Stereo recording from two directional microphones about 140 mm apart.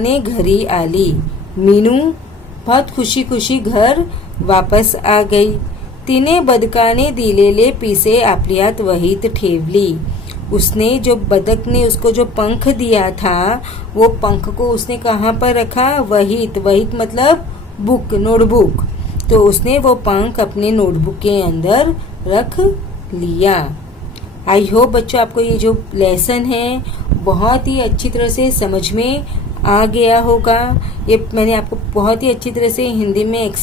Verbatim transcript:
ने घरी आली। मीनू बहुत खुशी खुशी घर वापस आ गई। तिने बदकाने दिलेले पिसे आपल्यात वहीत ठेवली। उसने जो बदक ने उसको जो पंख दिया था वो पंख को उसने कहाँ पर रखा? वहीत। वहीत मतलब बुक, नोटबुक। तो उसने वो पंख अपने नोटबुक के अंदर रख लिया। आई होप बच्चों आपको ये जो लेसन है बहुत ही अच्छी तरह से समझ में आ गया होगा। ये मैंने आपको बहुत ही अच्छी तरह से हिंदी में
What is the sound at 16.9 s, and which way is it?
Speech, 40° left (ahead or behind).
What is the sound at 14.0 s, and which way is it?
A woman's voice, 35° left (ahead or behind).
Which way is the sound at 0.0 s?
45° left (ahead or behind).